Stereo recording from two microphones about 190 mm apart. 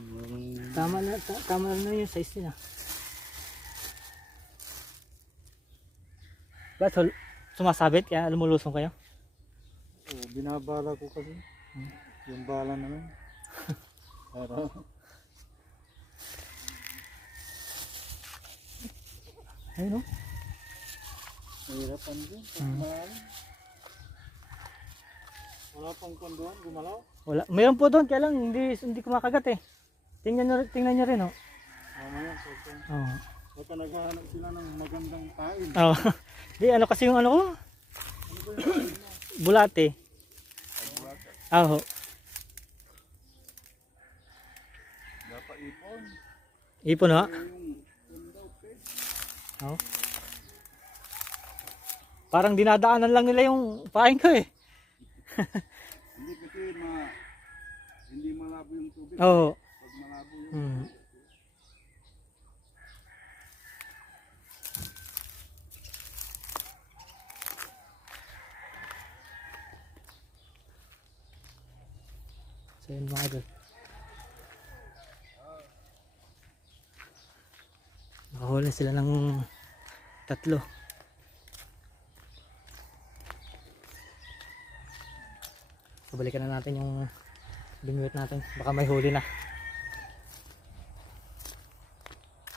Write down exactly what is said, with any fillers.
Tama na, tama na yung size nila. Ba't sumasabit kaya lumulusong kayo? Oh, binabala ko kasi. Hmm? Yung bala naman. Para ayun o. Mahirapan dyan. Hmm. Wala pang kondoan, gumalaw? Wala. Mayroon po doon, kaya lang hindi, hindi kumakagat eh. Tingnan nyo, tingnan nyo rin o. Mamaya, okay. Oo. Baka naghahanap sila ng magandang pain. Oo. Di, ano kasi yung ano ko? Ano ba yung pain mo? Bulate. Bulate? Oo. Dapat ipon. Ipon ha? Oo. Parang dinadaanan lang nila yung pain ko eh. Hindi kasi ma hindi malabo yung tubig. Oo. Pag malabo yung hmm. So yun mga idol. Nakahuli sila ng tatlo. So balikan na natin yung bimute natin. Baka may huli na.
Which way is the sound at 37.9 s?
10° right (ahead or behind).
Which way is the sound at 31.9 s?
10° right (ahead or behind).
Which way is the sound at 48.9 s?
5° left (ahead or behind).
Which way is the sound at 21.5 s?
25° right (ahead or behind).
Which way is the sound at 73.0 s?
15° right (ahead or behind).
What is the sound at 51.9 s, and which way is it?
A man's voice, 5° left (ahead or behind).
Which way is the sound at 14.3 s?
25° right (ahead or behind).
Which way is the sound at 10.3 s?
15° right (ahead or behind).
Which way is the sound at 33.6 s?
35° right (ahead or behind).